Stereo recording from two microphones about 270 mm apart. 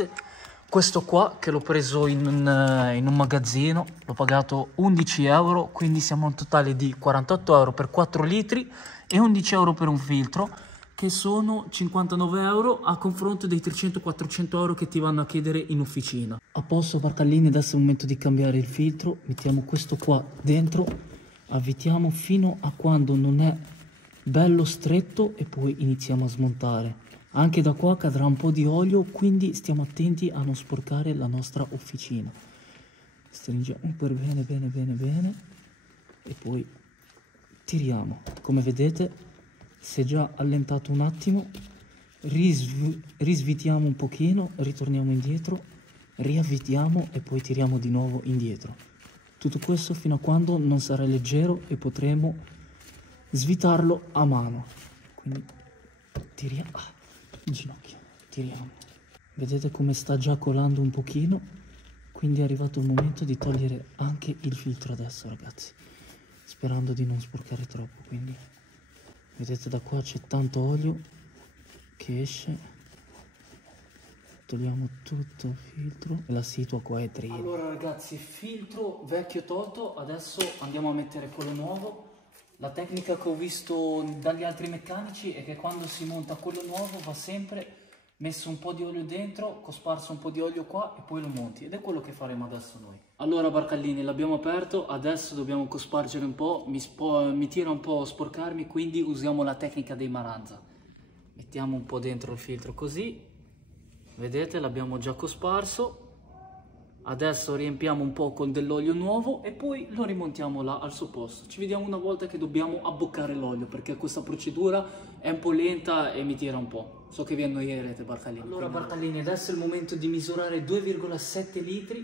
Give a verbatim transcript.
Questo qua che l'ho preso in un, in un magazzino, l'ho pagato undici euro, quindi siamo a un totale di quarantotto euro per quattro litri e undici euro per un filtro, che sono cinquantanove euro a confronto dei trecento quattrocento euro che ti vanno a chiedere in officina. A posto Parcallini, adesso è il momento di cambiare il filtro. Mettiamo questo qua dentro, avvitiamo fino a quando non è bello stretto e poi iniziamo a smontare. Anche da qua cadrà un po' di olio, quindi stiamo attenti a non sporcare la nostra officina. Stringiamo per bene bene bene bene e poi tiriamo. Come vedete si è già allentato un attimo, risv risvitiamo un pochino, ritorniamo indietro, riavvitiamo e poi tiriamo di nuovo indietro. Tutto questo fino a quando non sarà leggero e potremo svitarlo a mano. Quindi tiriamo, ah, in ginocchio, tiriamo. Vedete come sta già colando un pochino, quindi è arrivato il momento di togliere anche il filtro adesso, ragazzi, sperando di non sporcare troppo. Quindi vedete da qua c'è tanto olio che esce, togliamo tutto il filtro e la situa qua è dritta. Allora ragazzi, filtro vecchio tolto, adesso andiamo a mettere quello nuovo. La tecnica che ho visto dagli altri meccanici è che quando si monta quello nuovo va sempre messo un po' di olio dentro, cosparso un po' di olio qua e poi lo monti, ed è quello che faremo adesso noi. Allora Barcallini, l'abbiamo aperto, adesso dobbiamo cospargere un po', mi, mi tira un po' a sporcarmi, quindi usiamo la tecnica dei Maranza. Mettiamo un po' dentro il filtro così, vedete l'abbiamo già cosparso. Adesso riempiamo un po' con dell'olio nuovo e poi lo rimontiamo là al suo posto. Ci vediamo una volta che dobbiamo abboccare l'olio, perché questa procedura è un po' lenta e mi tira un po'. So che vi annoierete Barcallini. Allora Barcallini, adesso è il momento di misurare due virgola sette litri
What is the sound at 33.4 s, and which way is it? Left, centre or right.
Speech, left.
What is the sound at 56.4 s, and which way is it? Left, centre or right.
Speech, left.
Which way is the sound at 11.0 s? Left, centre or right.
Centre.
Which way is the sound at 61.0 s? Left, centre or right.
Left.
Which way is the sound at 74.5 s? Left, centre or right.
Left.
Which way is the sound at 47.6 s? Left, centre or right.
Left.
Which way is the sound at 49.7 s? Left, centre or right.
Left.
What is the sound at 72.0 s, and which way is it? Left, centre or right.
Speech, left.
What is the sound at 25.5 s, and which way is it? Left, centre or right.
Speech, left.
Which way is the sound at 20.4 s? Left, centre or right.
Left.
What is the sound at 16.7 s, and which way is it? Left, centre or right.
Speech, left.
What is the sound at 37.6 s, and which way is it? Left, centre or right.
Speech, left.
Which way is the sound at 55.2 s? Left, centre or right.
Left.